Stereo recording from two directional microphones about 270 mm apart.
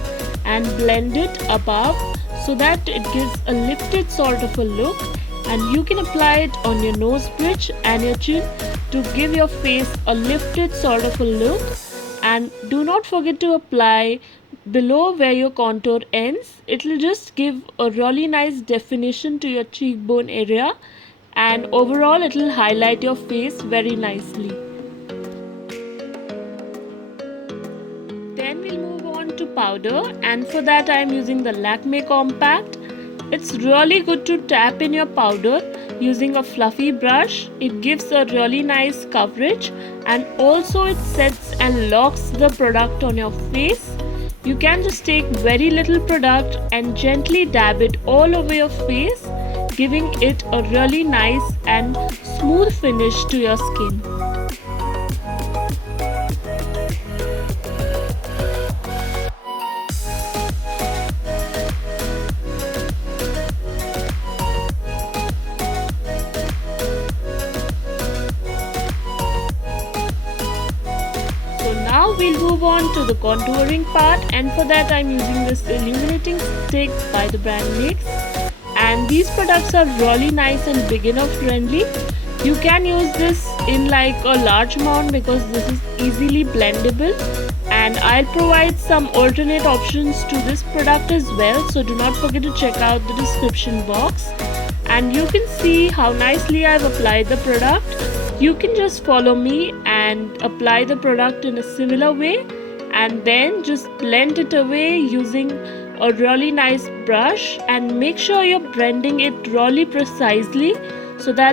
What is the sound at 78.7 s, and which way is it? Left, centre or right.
Music, left.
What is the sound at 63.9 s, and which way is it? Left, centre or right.
Music, centre.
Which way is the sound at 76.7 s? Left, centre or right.
Left.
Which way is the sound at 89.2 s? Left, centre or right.
Left.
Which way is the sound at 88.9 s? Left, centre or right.
Left.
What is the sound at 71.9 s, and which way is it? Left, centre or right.
Music, left.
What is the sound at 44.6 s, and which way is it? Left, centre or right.
Speech, left.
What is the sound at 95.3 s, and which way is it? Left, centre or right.
Speech, left.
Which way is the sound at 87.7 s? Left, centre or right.
Left.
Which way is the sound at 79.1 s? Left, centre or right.
Left.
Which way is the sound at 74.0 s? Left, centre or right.
Left.